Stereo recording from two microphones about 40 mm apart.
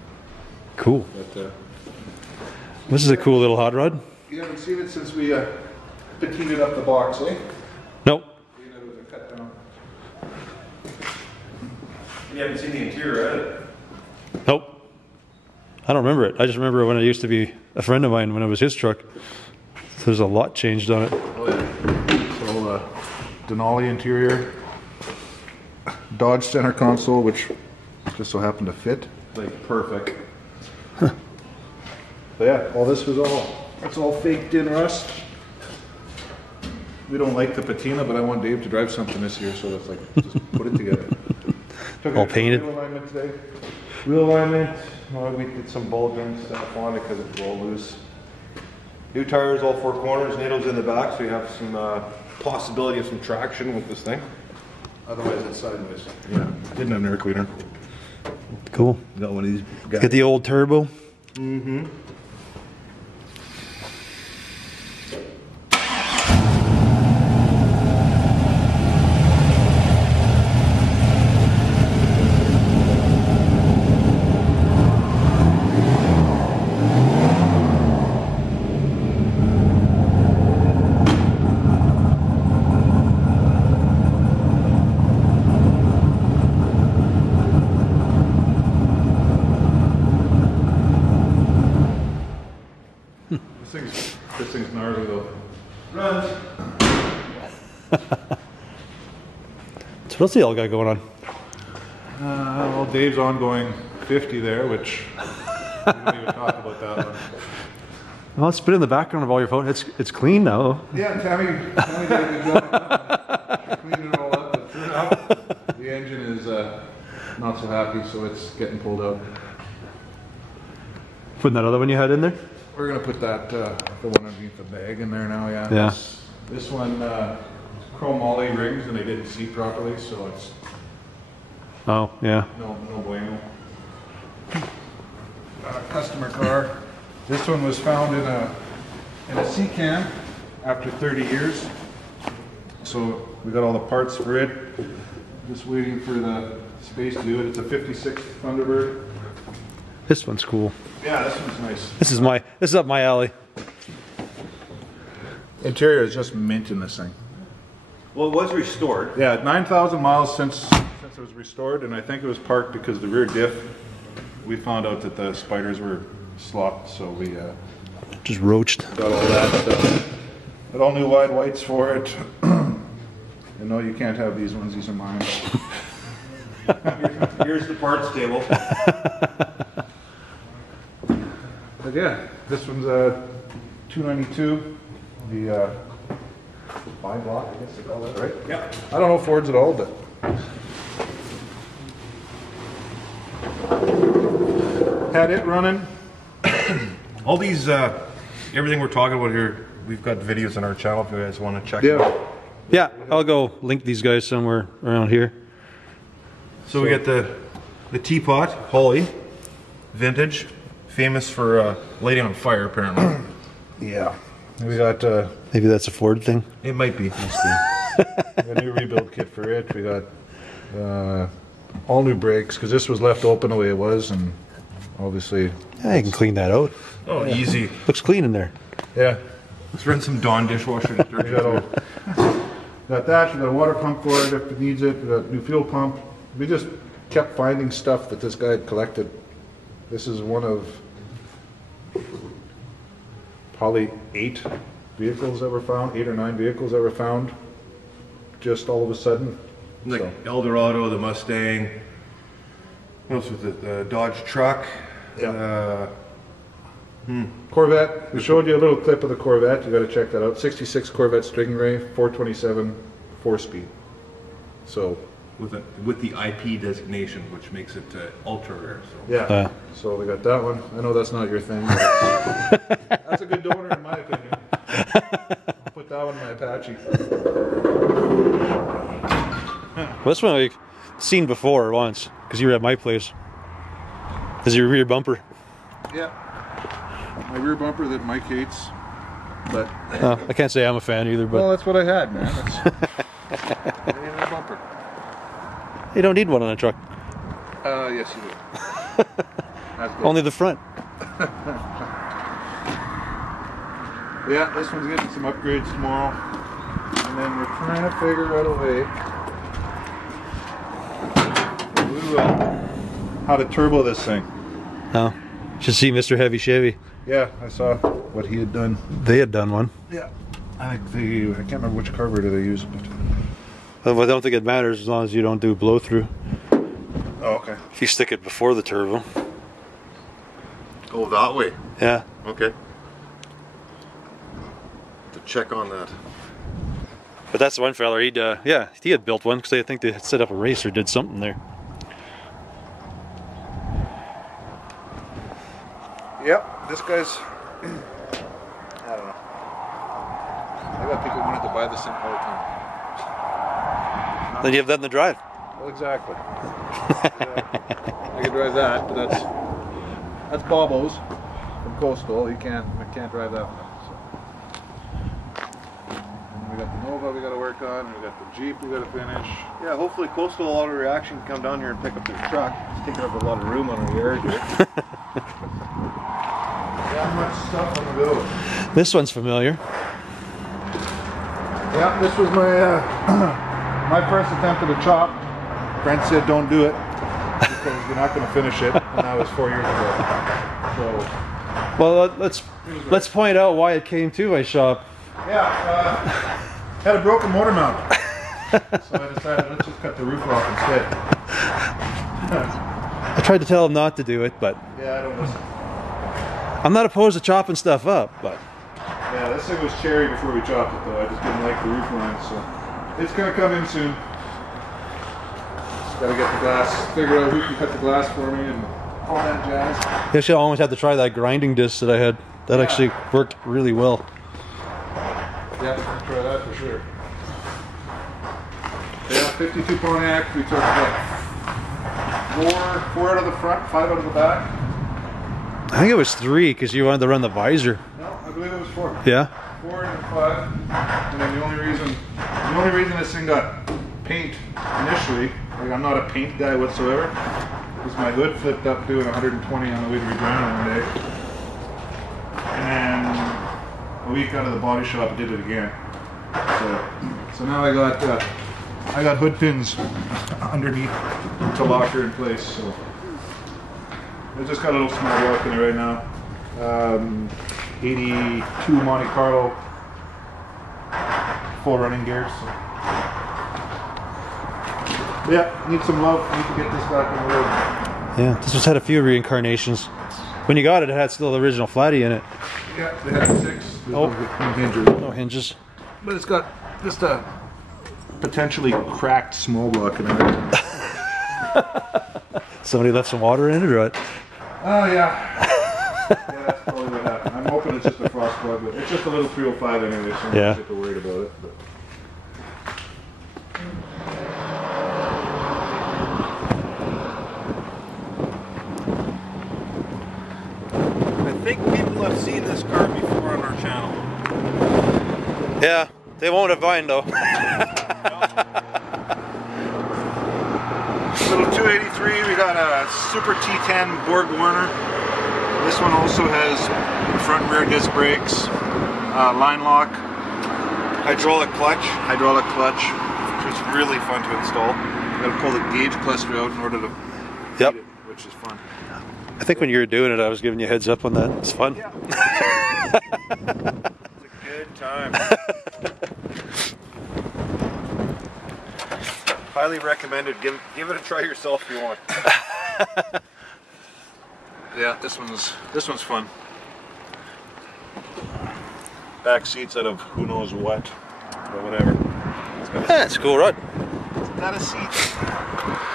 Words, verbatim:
Cool. But, uh, this is a cool little hot rod. You haven't seen it since we uh, patinaed up the box, eh? Nope. You know, it was a cut down. You haven't seen the interior either? Nope. I don't remember it. I just remember when it used to be a friend of mine when it was his truck. There's a lot changed on it. Oh yeah. So uh, Denali interior, Dodge center console, which just so happened to fit. Like perfect. Huh. But yeah, all this was all, it's all faked in rust. We don't like the patina, but I want Dave to drive something this year, so it's like, just put it together. Took all painted. Wheel alignment today. Wheel alignment, well, we did some bulging stuff on it because it was all loose. New tires, all four corners, nails in the back, so you have some uh, possibility of some traction with this thing. Otherwise it's sideways. Yeah, didn't have an air cleaner. Cool. Got one of these guys. Get the old turbo. Mm-hmm. This thing's gnarly though. Runs. So what's the all guy going on? Uh, well, Dave's ongoing fifty there, which we didn't even talk about that one. Well, it's been in the background of all your photos. It's it's clean now. Yeah, Tammy, Tammy did a good job. Cleaned it all up, but sure enough, the engine is uh, not so happy, so it's getting pulled out. Putting that other one you had in there? We're gonna put that uh, the one underneath the bag in there now. Yeah. Yeah. This, this one uh, chrome ollie rings, and they didn't seat properly, so it's. Oh yeah. No, no bueno. Uh, customer car. This one was found in a in a sea can after thirty years. So we got all the parts for it. Just waiting for the space to do it. It's a fifty-six Thunderbird. This one's cool. Yeah, this one's nice. This is my this is up my alley. Interior is just mint in this thing. Well, it was restored. Yeah, nine thousand miles since since it was restored, and I think it was parked because the rear diff. We found out that the spiders were slopped, so we uh, just roached. Got all that stuff. Got all new wide whites for it. And no, you can't have these ones. These are mine. Here's the parts table. But yeah, this one's a two ninety-two, the uh, five block, I guess they call that, right? Yeah. I don't know Fords at all, but. Had it running. All these, uh, everything we're talking about here, we've got videos on our channel if you guys want to check yeah. it out. Yeah, I'll go link these guys somewhere around here. So, so we got the, the teapot, Holley, vintage. Famous for uh, lighting on fire, apparently. Yeah. We got. Uh, Maybe that's a Ford thing. It might be. Must be. We got a new rebuild kit for it. We got uh, all new brakes because this was left open the way it was, and obviously. Yeah, you can clean that out. Oh, yeah. Easy. Looks clean in there. Yeah. Let's run some Dawn dishwasher. We got, all, got that. We got a water pump for it if it needs it. We got a new fuel pump. We just kept finding stuff that this guy had collected. This is one of probably eight vehicles that were found, eight or nine vehicles that were found just all of a sudden. Like so. Eldorado, the Mustang, what else was it, the Dodge truck, yeah. uh, hmm. Corvette. We showed you a little clip of the Corvette, you got to check that out. sixty-six Corvette Stingray, four twenty-seven, four speed. So. With, a, with the I P designation, which makes it uh, ultra rare. So. Yeah, uh. so we got that one. I know that's not your thing. But that's a good donor in my opinion. I'll put that one in my Apache. Well, this one I've seen before once, because you were at my place. This is your rear bumper? Yeah. My rear bumper that Mike hates. But oh, I can't say I'm a fan either, but well, that's what I had, man. I needed a bumper. You don't need one on a truck. Uh, yes, you do. Only the front. Yeah, this one's getting some upgrades tomorrow, and then we're trying to figure out a way to, uh, how to turbo this thing. Oh, should see Mister Heavy Chevy. Yeah, I saw what he had done. They had done one. Yeah, I think they. I can't remember which carburetor they used. Well, I don't think it matters as long as you don't do blow through. Oh, okay. If you stick it before the turbo. Oh, that way. Yeah. Okay. To check on that. But that's the one fella. He'd, uh, yeah, he had built one because I think they had set up a race or did something there. Yep, this guy's, I don't know. I got people wanted to buy this thing all the time. Then you have that in the drive. Well, exactly. uh, I can drive that, but that's that's Bobo's from Coastal. You can't, I can't drive that one. So. And we got the Nova we got to work on, and we got the Jeep we got to finish. Yeah, hopefully Coastal Auto Reaction can come down here and pick up their truck. It's taking up a lot of room on our yard here. That much stuff on the go. This one's familiar. Yeah, this was my uh, my first attempt at a chop. Brent said don't do it because you're not going to finish it, and that was four years ago. So, well, let's let's point out why it came to my shop. Yeah, uh, had a broken motor mount, so I decided let's just cut the roof off instead. I tried to tell him not to do it, but yeah, I don't listen. I'm not opposed to chopping stuff up, but yeah, this thing was cherry before we chopped it, though. I just didn't like the roof line, so it's gonna come in soon. Just gotta get the glass, figure out who can cut the glass for me, and all that jazz. You actually almost had to try that grinding disc that I had. That yeah. actually worked really well. Yeah, I'll try that for sure. Yeah, fifty-two Pontiac. We took like four, four out of the front, five out of the back. I think it was three because you wanted to run the visor. No, I believe it was four. Yeah. Four and five. And then the only reason, the only reason this thing got paint initially, like I'm not a paint guy whatsoever, was my hood flipped up doing one hundred twenty on the way to Regina one day, and a week out of the body shop, I did it again. So, so now I got, uh, I got hood pins underneath to lock her in place. So. I just got a little small block in it right now. Um, eighty-two Monte Carlo full running gears. So. Yeah, need some love. Need to get this back on the road. Yeah, this just had a few reincarnations. When you got it, it had still the original flatty in it. Yeah, they had six. There's oh, no hinges. No hinges. But it's got just a potentially cracked small block in it. Somebody left some water in it, or what? Oh, yeah. Yeah, that's probably what happened. I'm hoping it's just a frost plug, but it's just a little three oh five anyway, so I'm yeah. not super worried about it. But. I think people have seen this car before on our channel. Yeah, they won't have mine though. Little two eighty-three, we got a Super T ten Borg Warner. This one also has front and rear disc brakes, uh, line lock, hydraulic clutch, hydraulic clutch, which is really fun to install. You got to pull the gauge cluster out in order to yep. feed it, which is fun. I think when you were doing it, I was giving you a heads up on that. It's fun. Yeah. It's a good time. Highly recommended. Give give it a try yourself if you want. Yeah, this one's this one's fun. Back seats out of who knows what, or whatever. It's got a yeah, it's a cool ride. It's got a seat.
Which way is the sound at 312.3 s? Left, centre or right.
Centre.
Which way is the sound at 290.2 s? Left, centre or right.
Centre.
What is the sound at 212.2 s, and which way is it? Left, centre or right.
Speech, centre.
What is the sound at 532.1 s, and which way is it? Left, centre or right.
Speech, centre.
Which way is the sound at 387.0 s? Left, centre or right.
Centre.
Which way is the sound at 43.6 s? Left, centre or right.
Left.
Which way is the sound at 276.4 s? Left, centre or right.
Centre.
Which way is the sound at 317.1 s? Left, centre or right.
Left.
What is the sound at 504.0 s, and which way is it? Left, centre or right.
Vehicle, right.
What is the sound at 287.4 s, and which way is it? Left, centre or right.
Speech, right.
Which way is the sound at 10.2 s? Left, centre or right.
Left.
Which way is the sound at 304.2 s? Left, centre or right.
Right.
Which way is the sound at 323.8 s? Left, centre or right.
Centre.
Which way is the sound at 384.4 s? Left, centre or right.
Centre.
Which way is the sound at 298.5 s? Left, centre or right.
Centre.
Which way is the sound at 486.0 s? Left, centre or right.
Right.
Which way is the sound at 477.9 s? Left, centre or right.
Centre.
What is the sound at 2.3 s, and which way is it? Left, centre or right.
A man's voice, centre.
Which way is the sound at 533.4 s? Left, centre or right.
Centre.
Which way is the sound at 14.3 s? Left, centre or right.
Left.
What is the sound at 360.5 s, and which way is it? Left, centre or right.
Speech, right.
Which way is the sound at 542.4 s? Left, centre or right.
Left.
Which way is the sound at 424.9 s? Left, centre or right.
Right.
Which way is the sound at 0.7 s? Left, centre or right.
Left.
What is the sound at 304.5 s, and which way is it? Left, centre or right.
Speech, right.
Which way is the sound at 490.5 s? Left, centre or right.
Centre.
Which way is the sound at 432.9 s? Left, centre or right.
Centre.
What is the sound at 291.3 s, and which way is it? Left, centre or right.
Speech, right.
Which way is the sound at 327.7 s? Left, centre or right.
Centre.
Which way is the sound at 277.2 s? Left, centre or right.
Centre.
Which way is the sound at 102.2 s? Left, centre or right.
Left.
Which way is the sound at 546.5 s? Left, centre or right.
Left.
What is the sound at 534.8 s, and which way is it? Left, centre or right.
Vehicle, centre.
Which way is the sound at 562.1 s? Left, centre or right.
Right.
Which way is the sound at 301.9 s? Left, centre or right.
Centre.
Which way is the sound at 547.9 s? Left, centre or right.
Right.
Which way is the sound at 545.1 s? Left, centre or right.
Left.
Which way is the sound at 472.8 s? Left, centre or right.
Centre.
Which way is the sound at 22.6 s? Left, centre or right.
Centre.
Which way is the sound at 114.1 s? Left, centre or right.
Centre.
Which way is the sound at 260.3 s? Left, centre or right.
Centre.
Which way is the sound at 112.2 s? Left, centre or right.
Centre.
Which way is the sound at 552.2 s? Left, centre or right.
Centre.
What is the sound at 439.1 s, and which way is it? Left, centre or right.
Speech, centre.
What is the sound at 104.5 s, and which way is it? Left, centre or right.
A man's voice, centre.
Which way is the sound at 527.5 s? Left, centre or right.
Centre.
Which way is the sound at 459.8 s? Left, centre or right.
Centre.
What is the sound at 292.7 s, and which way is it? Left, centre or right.
Speech, centre.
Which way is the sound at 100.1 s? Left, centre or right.
Centre.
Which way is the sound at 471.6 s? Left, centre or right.
Centre.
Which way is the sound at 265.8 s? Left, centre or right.
Centre.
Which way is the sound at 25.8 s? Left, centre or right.
Left.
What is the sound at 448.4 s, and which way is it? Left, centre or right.
A man's voice, right.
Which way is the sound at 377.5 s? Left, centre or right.
Centre.